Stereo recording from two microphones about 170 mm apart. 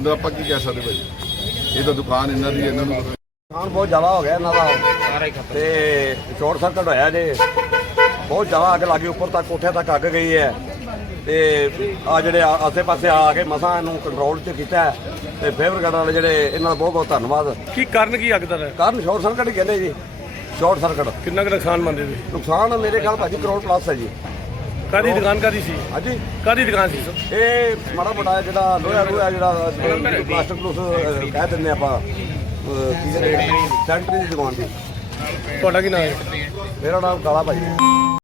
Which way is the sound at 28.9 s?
25° right (ahead or behind).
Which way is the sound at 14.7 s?
25° right (ahead or behind).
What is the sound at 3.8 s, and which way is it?
A man's voice, 30° right (ahead or behind).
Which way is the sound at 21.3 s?
Centre (ahead or behind).